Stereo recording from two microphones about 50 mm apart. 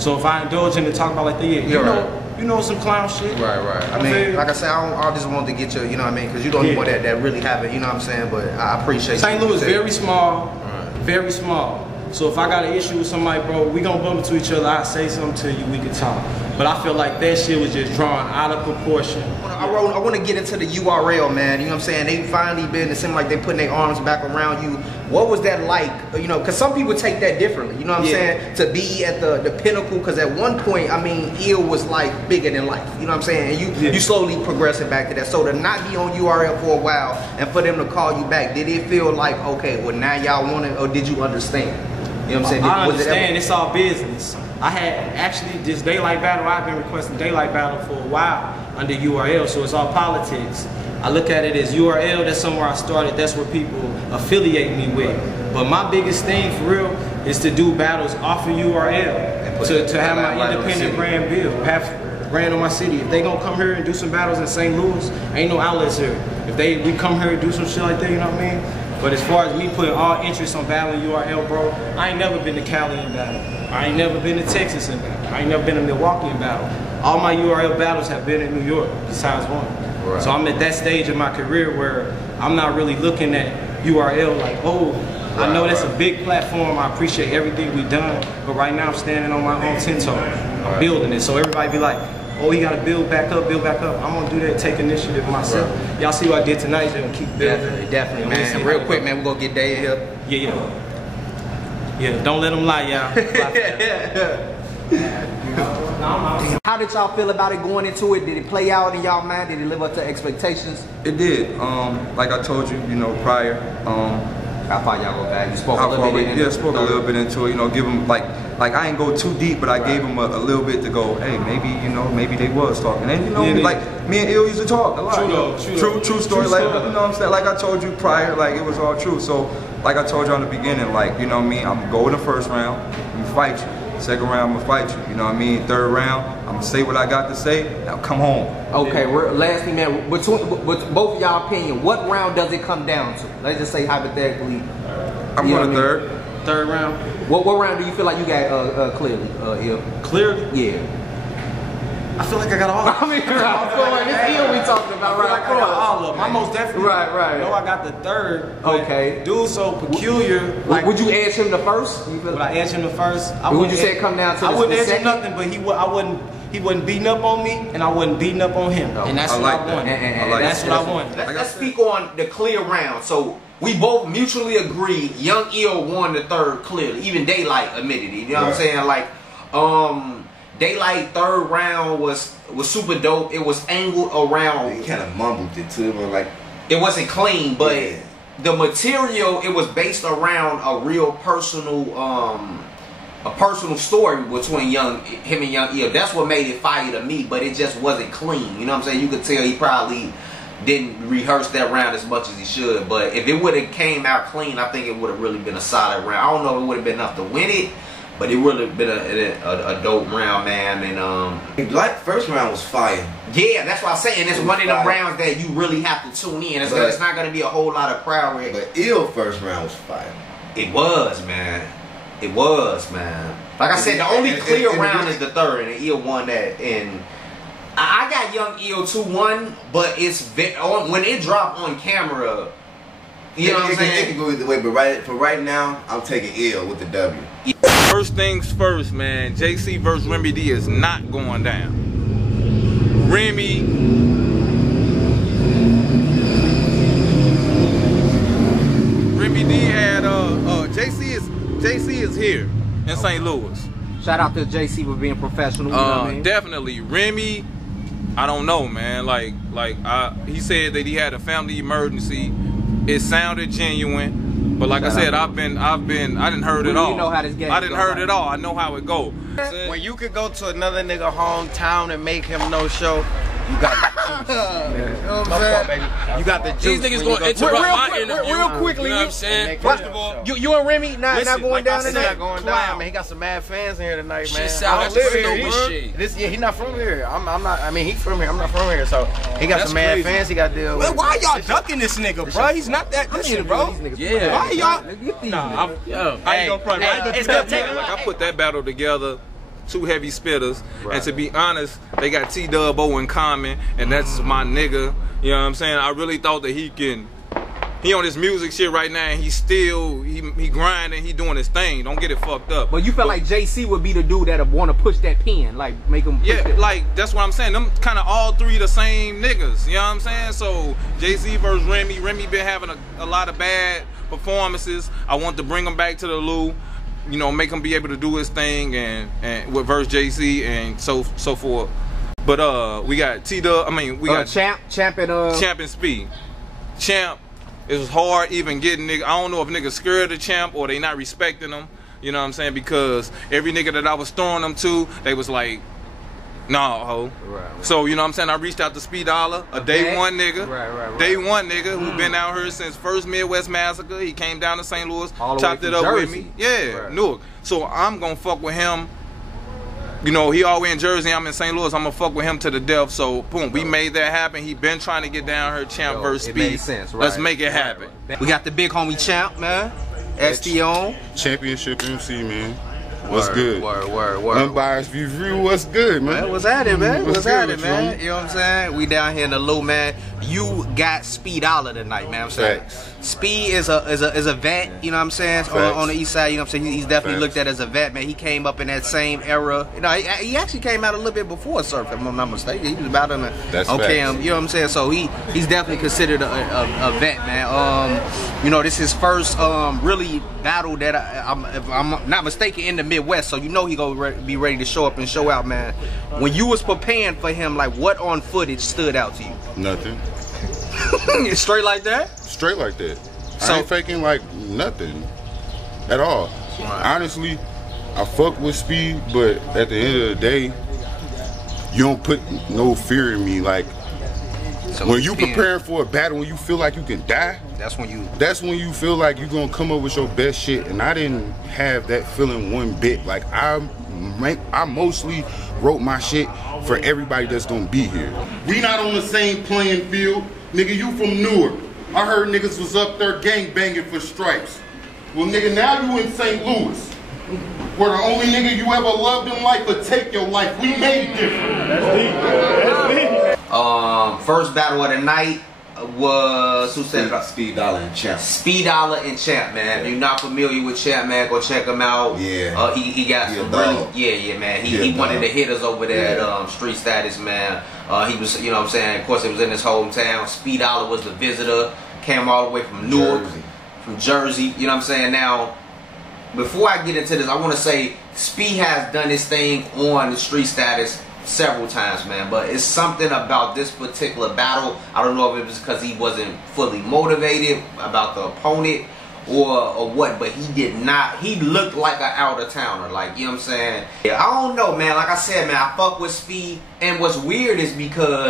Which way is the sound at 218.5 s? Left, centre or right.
Centre.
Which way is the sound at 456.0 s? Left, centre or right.
Left.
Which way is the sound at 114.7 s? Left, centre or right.
Left.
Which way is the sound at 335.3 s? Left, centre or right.
Centre.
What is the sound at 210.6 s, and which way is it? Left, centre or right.
Speech, centre.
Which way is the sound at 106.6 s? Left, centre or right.
Left.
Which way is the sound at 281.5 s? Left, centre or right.
Centre.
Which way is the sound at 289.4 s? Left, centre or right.
Centre.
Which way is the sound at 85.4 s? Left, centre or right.
Centre.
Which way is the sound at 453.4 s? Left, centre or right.
Centre.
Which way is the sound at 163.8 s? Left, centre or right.
Left.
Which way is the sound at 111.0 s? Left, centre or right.
Centre.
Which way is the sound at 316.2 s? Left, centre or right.
Centre.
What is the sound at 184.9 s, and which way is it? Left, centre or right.
Speech, centre.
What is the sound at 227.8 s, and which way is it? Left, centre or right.
Speech, centre.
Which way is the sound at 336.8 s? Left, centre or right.
Centre.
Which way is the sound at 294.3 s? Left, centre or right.
Centre.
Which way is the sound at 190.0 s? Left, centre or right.
Centre.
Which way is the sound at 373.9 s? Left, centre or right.
Centre.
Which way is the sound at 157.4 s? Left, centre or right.
Centre.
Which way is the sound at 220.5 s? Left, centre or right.
Left.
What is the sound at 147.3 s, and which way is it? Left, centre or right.
A man's voice, left.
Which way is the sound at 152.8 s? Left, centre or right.
Left.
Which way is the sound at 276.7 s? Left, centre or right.
Centre.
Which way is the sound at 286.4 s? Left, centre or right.
Right.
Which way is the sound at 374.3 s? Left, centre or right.
Centre.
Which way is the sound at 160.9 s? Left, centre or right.
Left.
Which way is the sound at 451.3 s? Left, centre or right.
Left.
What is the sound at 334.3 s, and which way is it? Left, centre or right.
Speech, centre.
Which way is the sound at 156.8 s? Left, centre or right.
Left.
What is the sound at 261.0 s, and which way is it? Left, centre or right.
Speech, centre.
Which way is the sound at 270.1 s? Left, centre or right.
Centre.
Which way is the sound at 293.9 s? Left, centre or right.
Left.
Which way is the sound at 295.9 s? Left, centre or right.
Centre.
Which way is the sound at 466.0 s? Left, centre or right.
Centre.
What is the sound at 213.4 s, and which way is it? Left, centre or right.
A man's voice, left.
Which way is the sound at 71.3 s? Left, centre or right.
Centre.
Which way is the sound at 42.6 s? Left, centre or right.
Centre.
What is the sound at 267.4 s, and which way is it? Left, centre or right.
Speech, centre.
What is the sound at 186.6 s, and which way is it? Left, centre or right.
A man's voice, centre.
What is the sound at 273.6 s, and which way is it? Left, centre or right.
Speech, left.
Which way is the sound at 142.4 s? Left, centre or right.
Left.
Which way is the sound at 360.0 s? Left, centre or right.
Centre.